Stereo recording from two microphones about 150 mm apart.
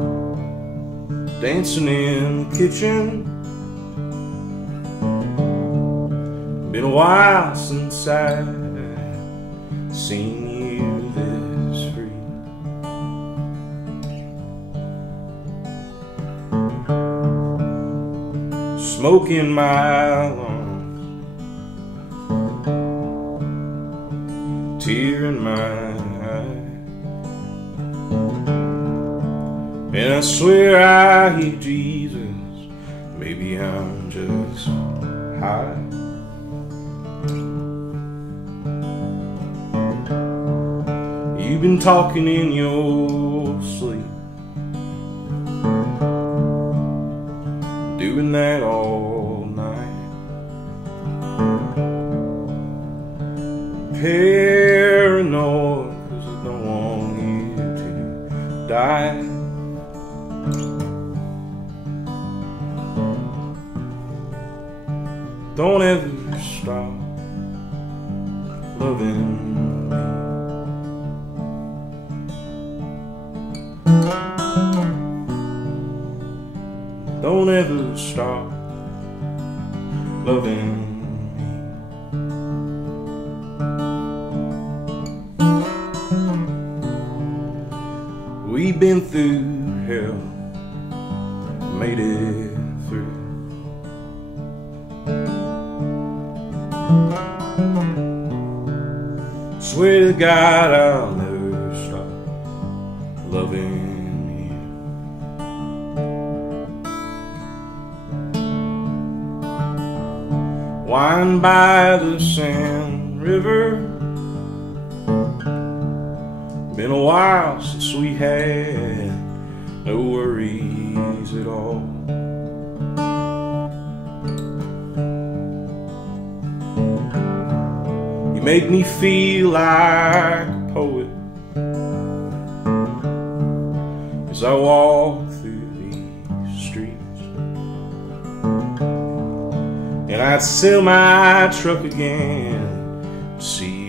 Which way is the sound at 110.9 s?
10° left (ahead or behind).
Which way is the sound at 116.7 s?
15° right (ahead or behind).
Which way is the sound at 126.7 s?
30° right (ahead or behind).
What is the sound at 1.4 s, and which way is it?
Music, centre (ahead or behind).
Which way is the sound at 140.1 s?
15° right (ahead or behind).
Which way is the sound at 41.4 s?
10° left (ahead or behind).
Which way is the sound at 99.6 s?
15° right (ahead or behind).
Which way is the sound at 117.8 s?
5° left (ahead or behind).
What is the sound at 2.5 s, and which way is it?
Music, 20° left (ahead or behind).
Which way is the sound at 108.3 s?
40° right (ahead or behind).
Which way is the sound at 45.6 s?
15° right (ahead or behind).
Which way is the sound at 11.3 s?
5° left (ahead or behind).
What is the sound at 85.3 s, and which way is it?
Music, 40° right (ahead or behind).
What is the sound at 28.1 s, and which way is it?
Music, 30° right (ahead or behind).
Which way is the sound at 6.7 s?
15° left (ahead or behind).